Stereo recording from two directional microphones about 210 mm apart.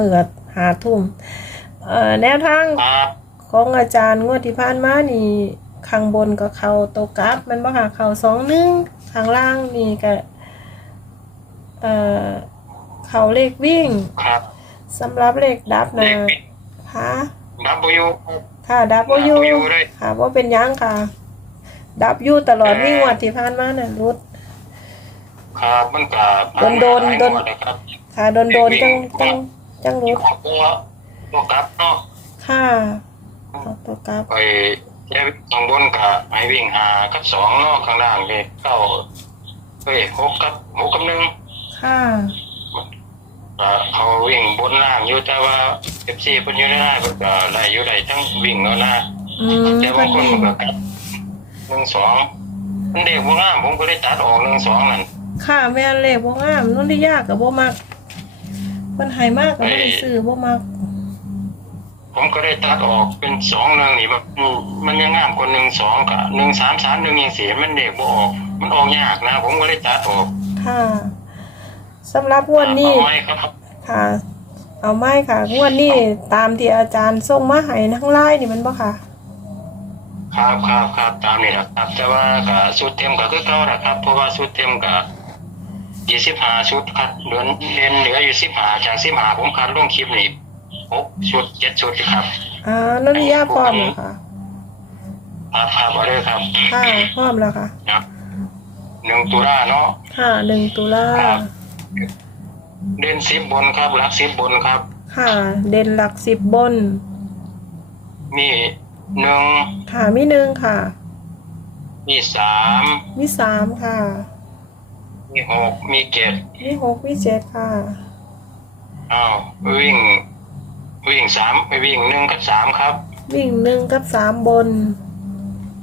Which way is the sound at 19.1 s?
40° right (ahead or behind).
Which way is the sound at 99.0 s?
35° right (ahead or behind).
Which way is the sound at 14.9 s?
20° left (ahead or behind).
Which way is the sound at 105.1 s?
30° left (ahead or behind).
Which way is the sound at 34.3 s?
35° right (ahead or behind).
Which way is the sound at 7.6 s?
35° left (ahead or behind).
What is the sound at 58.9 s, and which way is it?
Speech, 55° left (ahead or behind).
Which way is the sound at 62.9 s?
35° right (ahead or behind).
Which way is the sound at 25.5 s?
35° right (ahead or behind).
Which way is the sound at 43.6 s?
35° right (ahead or behind).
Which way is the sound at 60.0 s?
50° left (ahead or behind).